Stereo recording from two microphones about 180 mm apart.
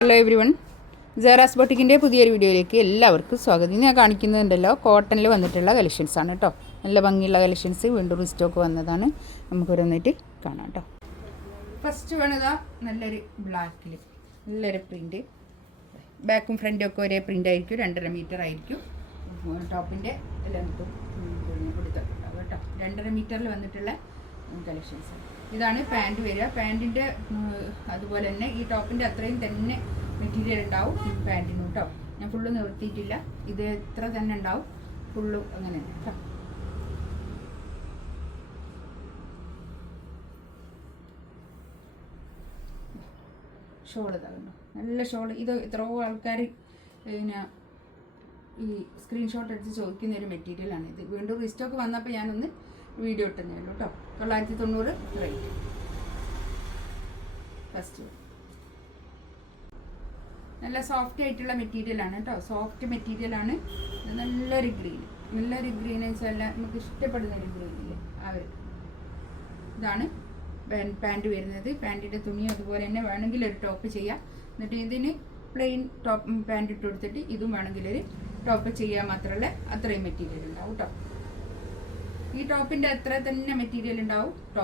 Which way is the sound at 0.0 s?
35° left (ahead or behind).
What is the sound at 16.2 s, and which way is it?
Speech, 50° right (ahead or behind).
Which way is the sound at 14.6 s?
35° right (ahead or behind).